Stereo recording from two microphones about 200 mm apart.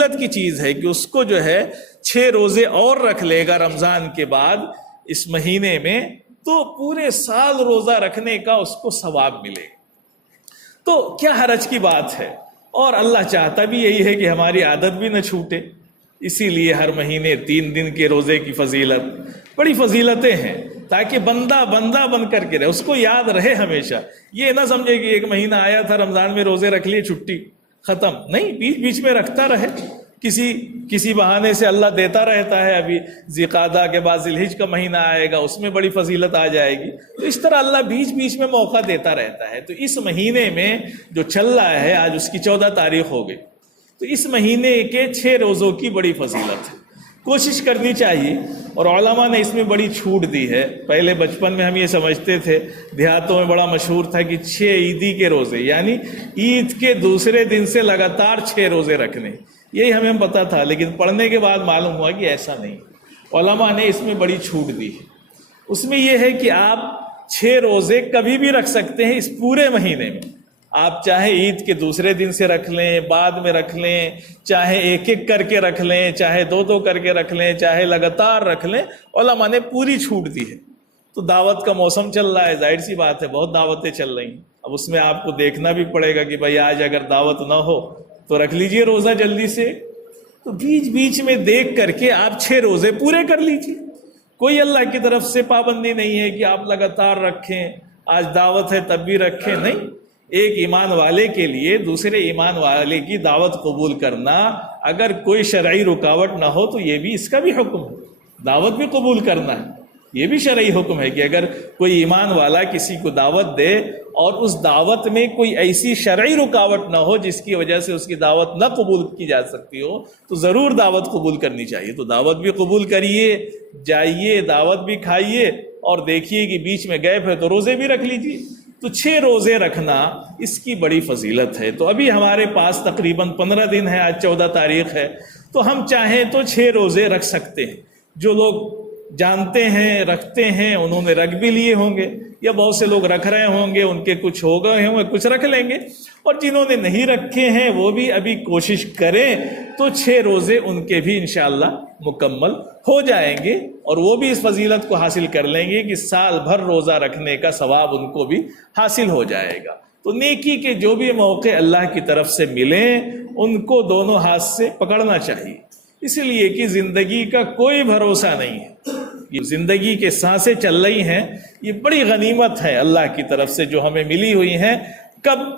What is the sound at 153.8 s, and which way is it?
A man's voice, 45° right (ahead or behind).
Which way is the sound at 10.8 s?
45° right (ahead or behind).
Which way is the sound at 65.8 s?
45° right (ahead or behind).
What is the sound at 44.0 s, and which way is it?
A man's voice, 45° right (ahead or behind).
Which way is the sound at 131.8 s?
45° right (ahead or behind).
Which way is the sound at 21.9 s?
45° right (ahead or behind).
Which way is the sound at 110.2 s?
45° right (ahead or behind).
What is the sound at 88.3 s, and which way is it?
A man's voice, 45° right (ahead or behind).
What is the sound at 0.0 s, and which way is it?
A man's voice, 55° right (ahead or behind).